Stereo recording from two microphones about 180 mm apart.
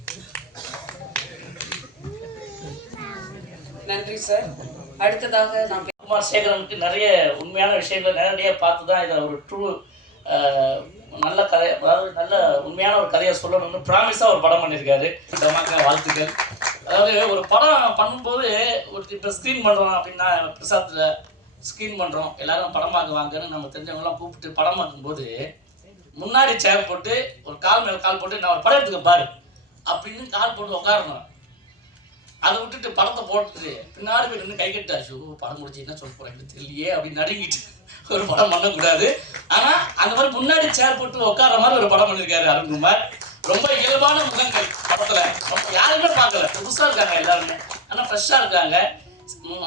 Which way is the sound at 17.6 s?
70° right (ahead or behind).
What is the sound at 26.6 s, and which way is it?
A man's voice, 70° right (ahead or behind).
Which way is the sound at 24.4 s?
70° right (ahead or behind).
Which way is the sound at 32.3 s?
70° right (ahead or behind).